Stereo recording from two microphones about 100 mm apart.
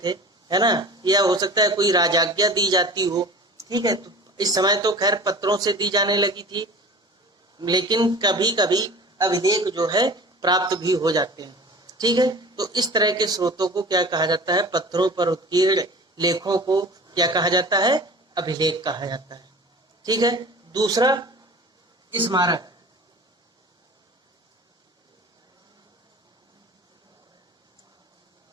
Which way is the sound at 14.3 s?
45° right (ahead or behind).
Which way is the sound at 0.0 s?
45° right (ahead or behind).